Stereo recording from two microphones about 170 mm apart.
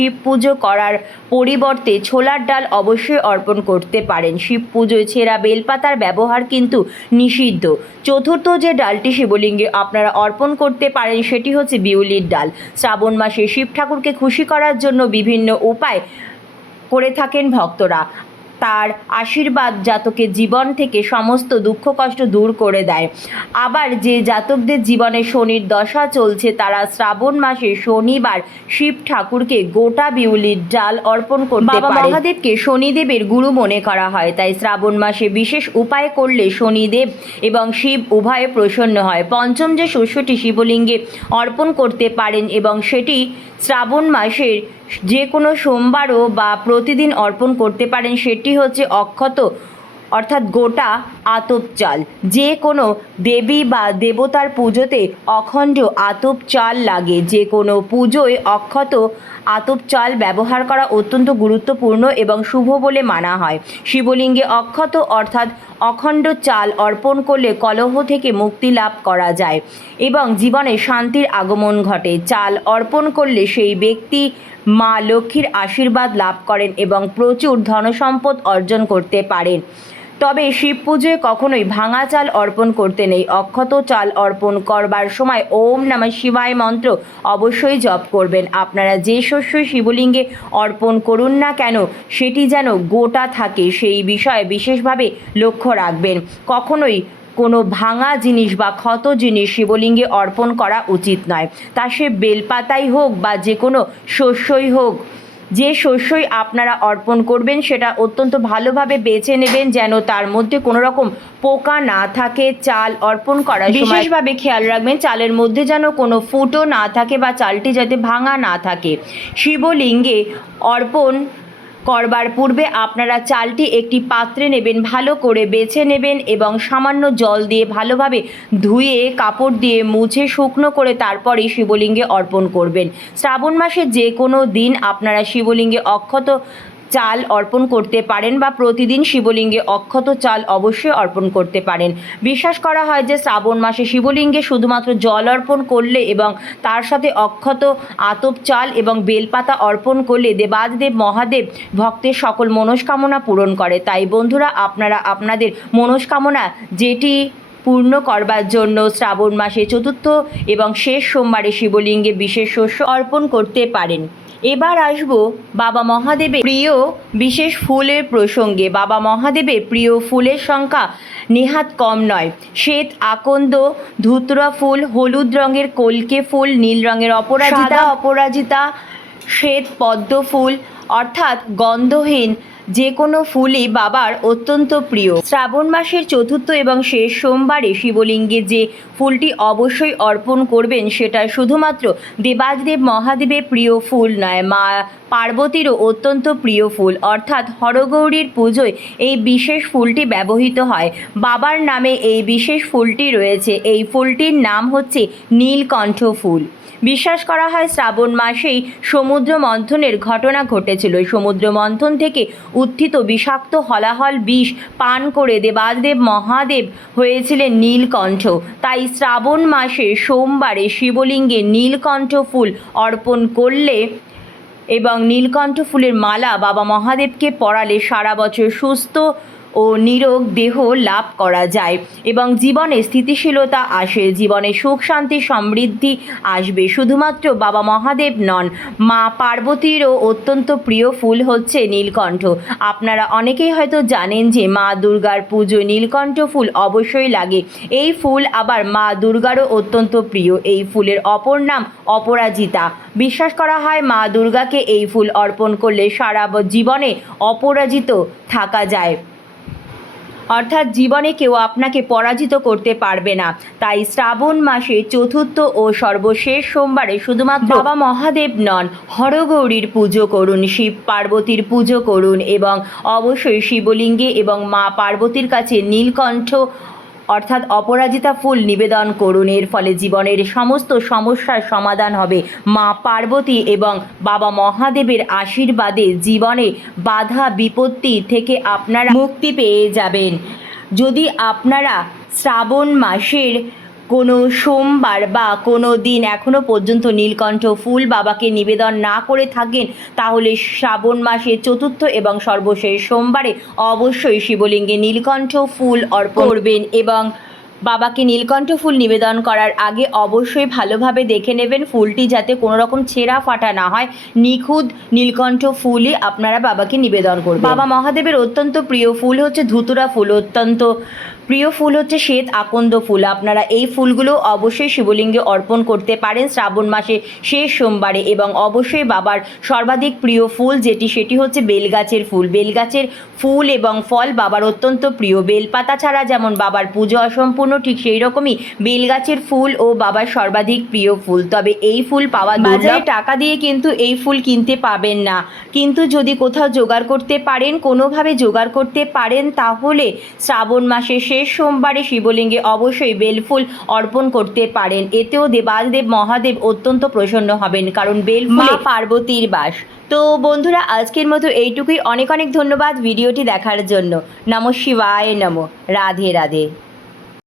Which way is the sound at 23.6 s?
10° left (ahead or behind).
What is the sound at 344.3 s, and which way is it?
A woman's voice, 5° left (ahead or behind).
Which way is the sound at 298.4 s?
5° left (ahead or behind).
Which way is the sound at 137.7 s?
10° left (ahead or behind).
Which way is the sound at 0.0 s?
5° left (ahead or behind).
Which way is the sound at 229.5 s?
10° left (ahead or behind).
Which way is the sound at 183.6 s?
5° left (ahead or behind).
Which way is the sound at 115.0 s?
Centre (ahead or behind).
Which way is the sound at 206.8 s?
Centre (ahead or behind).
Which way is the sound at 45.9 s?
10° left (ahead or behind).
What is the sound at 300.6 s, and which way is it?
Speech, 10° left (ahead or behind).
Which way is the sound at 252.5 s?
10° left (ahead or behind).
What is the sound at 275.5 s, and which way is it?
Speech, 5° left (ahead or behind).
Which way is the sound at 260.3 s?
5° left (ahead or behind).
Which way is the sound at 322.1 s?
5° left (ahead or behind).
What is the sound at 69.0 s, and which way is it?
Speech, 15° left (ahead or behind).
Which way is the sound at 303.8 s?
Centre (ahead or behind).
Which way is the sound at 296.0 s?
10° left (ahead or behind).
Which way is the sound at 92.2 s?
5° left (ahead or behind).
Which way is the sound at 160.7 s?
5° left (ahead or behind).